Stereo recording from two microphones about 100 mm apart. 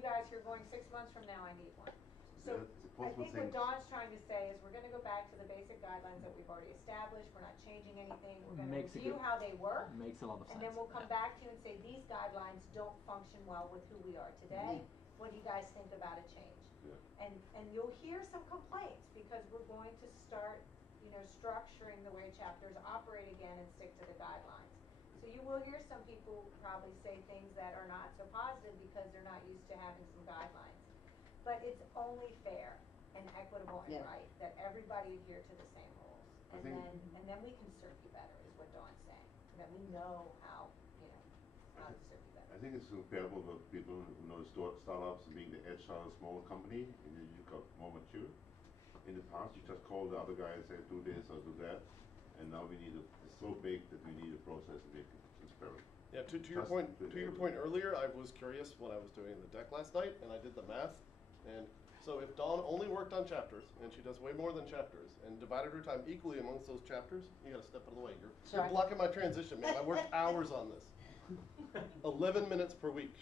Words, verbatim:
You guys, you're going six months from now, I need one. So yeah, I think what Dawn's trying to say is we're going to go back to the basic guidelines that we've already established. We're not changing anything. We're going to review how they work. Makes a lot of sense. And then we'll come yeah. back to you and say these guidelines don't function well with who we are today. Mm-hmm. What do you guys think about a change? Yeah. And and you'll hear some complaints because we're going to start, you know, structuring the way chapters operate again and stick to the guidelines. So you will hear some people probably say things that are not so positive because they're not used to having some guidelines. But it's only fair and equitable and yeah. right that everybody adhere to the same rules. And then and then we can serve you better is what Dawn's saying. That we know how, you know, how to serve you better. I think it's comparable to people who know startups and being the agile small company, and then you got more mature. In the past, you just call the other guy and say, do this or do that. And now we need a, it's so big that we need a process to make it transparent. Yeah, to, to your point, to your point earlier, I was curious when I was doing the deck last night, and I did the math. And so if Dawn only worked on chapters, and she does way more than chapters, and divided her time equally amongst those chapters, you got to step out of the way. You're, you're blocking my transition, man. I worked hours on this. eleven minutes per week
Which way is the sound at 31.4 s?
45° left (ahead or behind).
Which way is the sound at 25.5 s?
45° left (ahead or behind).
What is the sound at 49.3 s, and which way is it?
A man's voice, 10° left (ahead or behind).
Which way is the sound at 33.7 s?
35° left (ahead or behind).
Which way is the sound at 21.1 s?
50° left (ahead or behind).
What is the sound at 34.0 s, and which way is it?
A woman's voice, 50° left (ahead or behind).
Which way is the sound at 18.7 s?
50° left (ahead or behind).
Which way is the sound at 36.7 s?
45° left (ahead or behind).